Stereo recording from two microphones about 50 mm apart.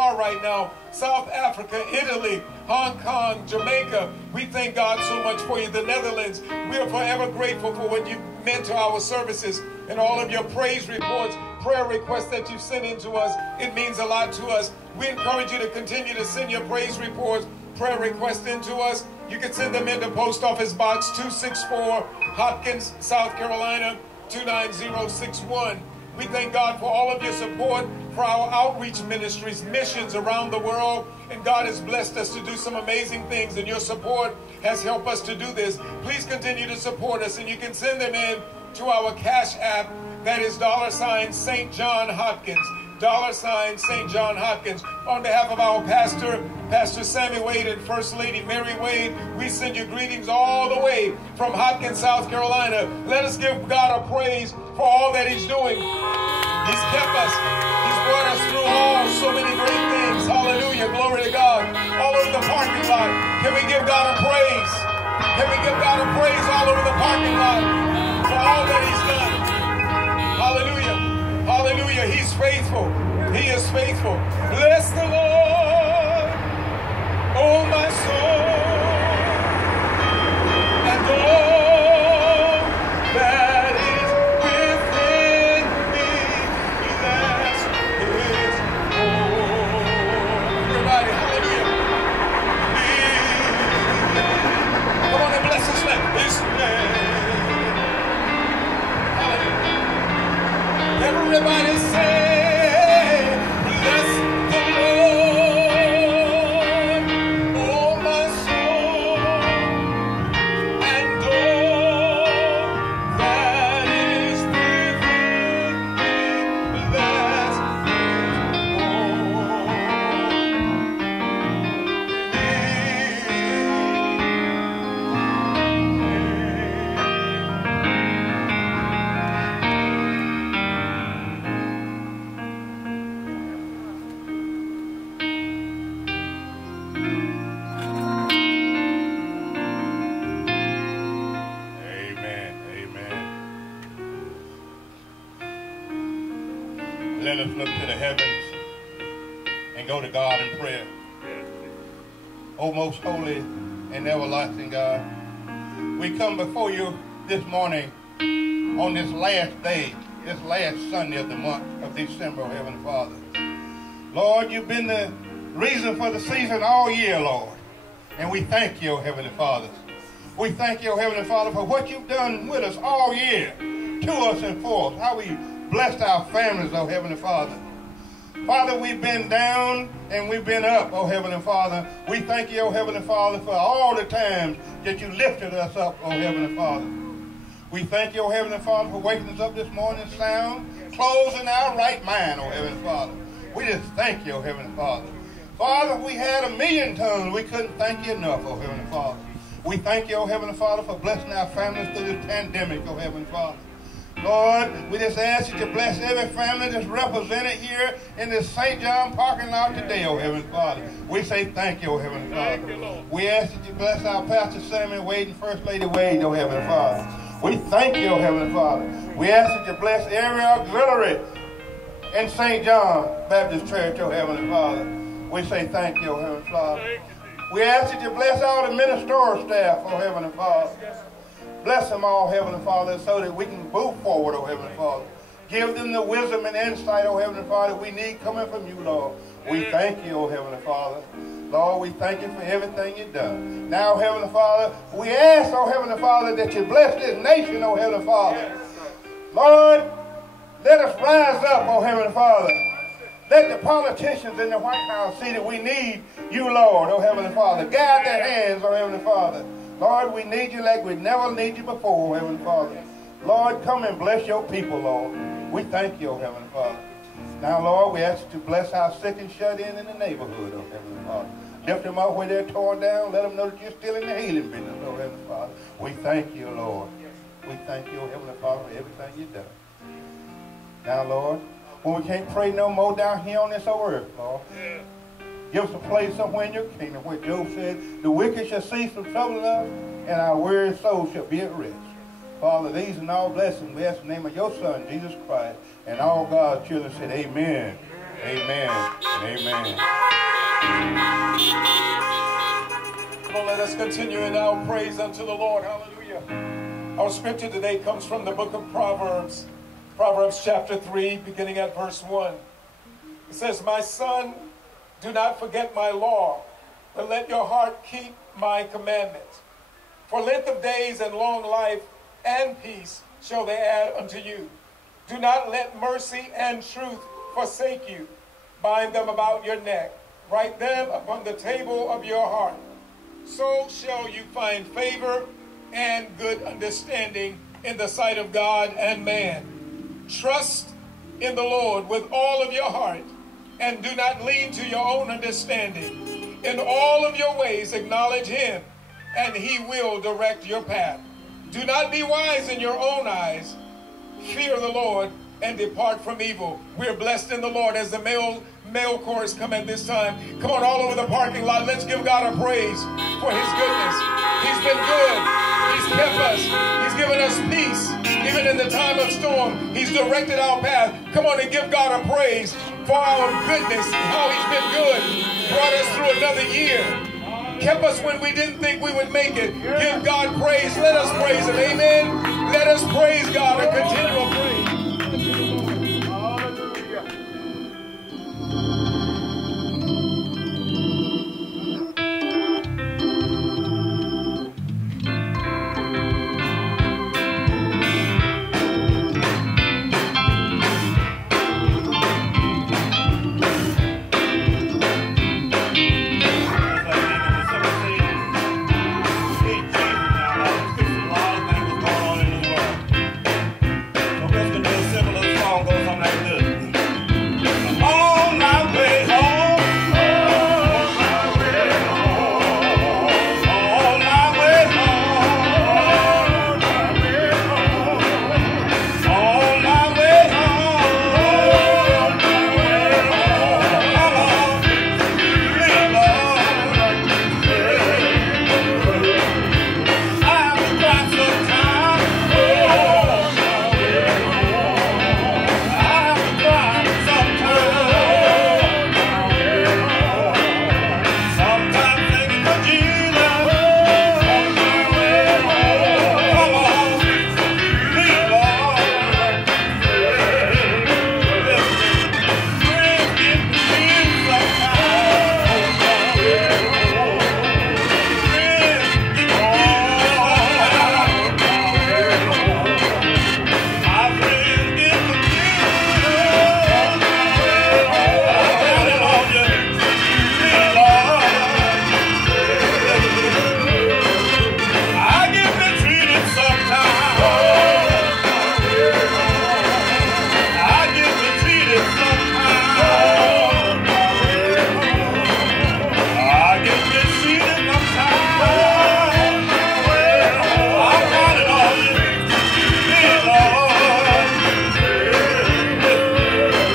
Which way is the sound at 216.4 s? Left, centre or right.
Centre.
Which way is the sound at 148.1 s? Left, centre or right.
Centre.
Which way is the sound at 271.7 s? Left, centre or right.
Centre.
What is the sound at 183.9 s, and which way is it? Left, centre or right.
A man's voice, centre.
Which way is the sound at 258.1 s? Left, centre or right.
Centre.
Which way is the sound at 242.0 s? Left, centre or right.
Centre.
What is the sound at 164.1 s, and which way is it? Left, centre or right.
A man's voice, centre.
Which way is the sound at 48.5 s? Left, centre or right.
Right.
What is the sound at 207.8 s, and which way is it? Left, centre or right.
A man's voice, centre.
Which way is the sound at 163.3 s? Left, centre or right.
Centre.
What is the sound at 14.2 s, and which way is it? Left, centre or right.
Speech, centre.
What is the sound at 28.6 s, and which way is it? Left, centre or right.
Speech, right.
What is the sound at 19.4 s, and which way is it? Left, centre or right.
Speech, centre.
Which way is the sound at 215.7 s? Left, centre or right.
Centre.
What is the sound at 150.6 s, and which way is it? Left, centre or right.
Speech, right.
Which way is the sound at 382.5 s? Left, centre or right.
Right.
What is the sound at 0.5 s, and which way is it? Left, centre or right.
Speech, right.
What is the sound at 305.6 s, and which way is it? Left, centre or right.
Music, centre.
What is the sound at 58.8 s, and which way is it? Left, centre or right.
Music, right.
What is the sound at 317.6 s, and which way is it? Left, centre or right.
Speech, right.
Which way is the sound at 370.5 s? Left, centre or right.
Right.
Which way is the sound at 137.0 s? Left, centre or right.
Centre.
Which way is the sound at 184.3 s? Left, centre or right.
Centre.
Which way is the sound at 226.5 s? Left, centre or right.
Centre.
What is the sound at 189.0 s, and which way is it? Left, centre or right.
Speech, centre.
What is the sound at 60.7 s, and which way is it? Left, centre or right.
Speech, right.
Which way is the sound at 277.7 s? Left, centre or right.
Centre.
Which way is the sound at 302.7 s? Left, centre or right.
Left.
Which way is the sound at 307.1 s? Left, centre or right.
Right.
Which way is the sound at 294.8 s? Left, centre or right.
Right.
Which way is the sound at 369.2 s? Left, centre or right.
Right.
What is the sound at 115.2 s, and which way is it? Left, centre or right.
Music, centre.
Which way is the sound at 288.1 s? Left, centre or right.
Right.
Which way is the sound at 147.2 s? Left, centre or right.
Right.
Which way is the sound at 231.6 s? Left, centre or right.
Centre.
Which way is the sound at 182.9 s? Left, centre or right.
Right.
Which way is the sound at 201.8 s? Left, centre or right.
Centre.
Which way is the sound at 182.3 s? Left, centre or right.
Centre.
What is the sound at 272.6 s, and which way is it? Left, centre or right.
Speech, right.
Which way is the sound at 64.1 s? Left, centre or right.
Centre.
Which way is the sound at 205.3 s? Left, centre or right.
Right.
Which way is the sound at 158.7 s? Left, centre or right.
Right.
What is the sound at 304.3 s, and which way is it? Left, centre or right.
Speech, centre.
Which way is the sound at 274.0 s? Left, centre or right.
Centre.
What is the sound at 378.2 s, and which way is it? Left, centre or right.
A man's voice, right.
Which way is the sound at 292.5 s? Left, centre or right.
Right.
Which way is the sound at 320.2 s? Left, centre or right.
Right.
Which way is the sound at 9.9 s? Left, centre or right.
Right.